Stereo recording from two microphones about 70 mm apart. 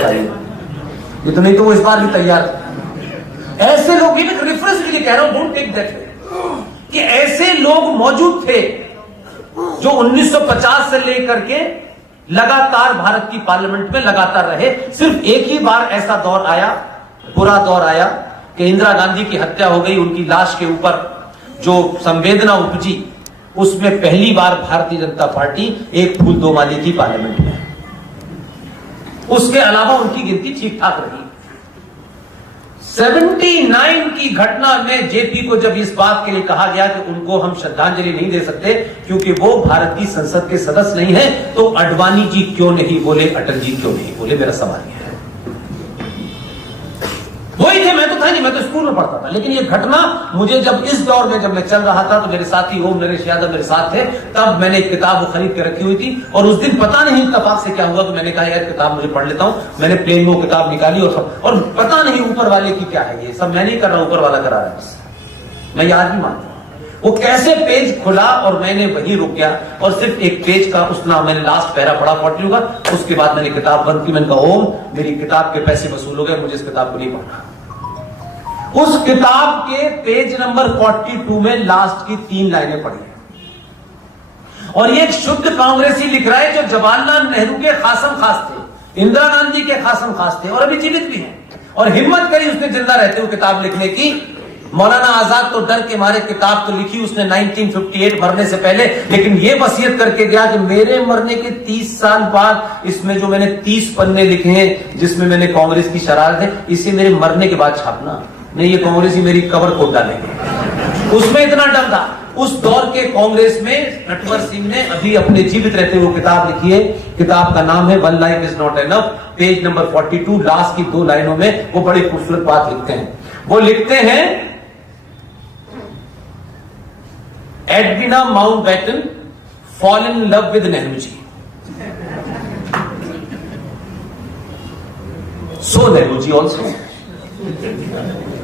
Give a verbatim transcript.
ये तो नहीं तो वो इस बार भी तैयार। ऐसे लोग, ये रेफरेंस के लिए कह रहा हूं, डोंट टेक दैट, कि ऐसे लोग मौजूद थे जो उन्नीस सौ पचास से लेकर के लगातार भारत की पार्लियामेंट में लगातार रहे। सिर्फ एक ही बार ऐसा दौर आया, बुरा दौर आया, कि इंदिरा गांधी की हत्या हो गई, उनकी लाश के ऊपर जो संवेदना उपजी, उसमें पहली बार भारतीय जनता पार्टी एक फूल दो माली थी पार्लियामेंट में। उसके अलावा उनकी गिनती ठीक ठाक रही। उन्यासी की घटना में जेपी को जब इस बात के लिए कहा गया कि उनको हम श्रद्धांजलि नहीं दे सकते क्योंकि वो भारत की संसद के सदस्य नहीं है, तो अडवाणी जी क्यों नहीं बोले, अटल जी क्यों नहीं बोले, मेरा सवाल यह है। वही थे, मैं तो था नहीं, मैं तो स्कूल में पढ़ता था, लेकिन ये घटना मुझे जब इस दौर में जब मैं चल रहा था, तो मेरे साथी ओम नरेश यादव मेरे साथ थे, तब मैंने एक किताब खरीद के रखी हुई थी, और उस दिन पता नहीं इत्तेफाक से क्या हुआ तो मैंने कहा यार किताब मुझे पढ़ लेता हूं। मैंने प्लेन वो किताब निकाली और सब, और पता नहीं ऊपर वाले की क्या है, ये सब मैं नहीं कर रहा, ऊपर वाला करा रहा है, बस मैं याद नहीं मानता। वो कैसे पेज खुला और मैंने वहीं रुक गया और सिर्फ एक पेज का उसना मैंने लास्ट पैरा पढ़ा फोर्टी का, उसके बाद मैंने किताब बंद की। मैंने कहा ओम मेरी किताब के पैसे वसूल हो गए, मुझे इस किताब को नहीं पढ़ना। उस किताब के पेज नंबर बयालीस में लास्ट की तीन लाइनें पढ़ी है, और ये एक शुद्ध कांग्रेसी लिख रहा है जो जवाहरलाल नेहरू के खासम खास थे, इंदिरा गांधी के खासम खास थे और अभी जीवित भी हैं, और हिम्मत करी उसने जिंदा रहते हुए किताब लिखने की। मौलाना आजाद तो डर के मारे किताब तो लिखी उसने उन्नीस सौ अट्ठावन मरने से पहले, लेकिन ये वसीयत करके गया कि मेरे मरने के तीस साल बाद इसमें जो मैंने तीस पन्ने लिखे हैं जिसमें मैंने कांग्रेस की शरारत है, इसे मेरे मरने के बाद छापना, नहीं ये कांग्रेसी मेरी कवर खोद डालेंगे। उसमें इतना डर था। उस दौर के कांग्रेस में नटवर सिंह ने अभी अपने जीवित रहते हुए किताब लिखी है, किताब का नाम है one life is not enough, page number बयालीस, लास्ट की दो लाइनों में वो बड़ी खूबसूरत बात लिखते हैं। वो लिखते हैं Edwina Mountbatten fall in love with Nehru ji, so Nehru ji also.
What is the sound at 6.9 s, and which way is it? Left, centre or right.
A man's voice, right.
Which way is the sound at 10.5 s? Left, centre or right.
Right.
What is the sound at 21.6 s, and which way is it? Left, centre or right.
Speech, centre.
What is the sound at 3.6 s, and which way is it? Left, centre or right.
A woman's voice, right.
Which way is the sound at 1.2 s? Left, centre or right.
Right.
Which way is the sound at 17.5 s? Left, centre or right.
Centre.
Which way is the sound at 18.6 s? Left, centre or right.
Centre.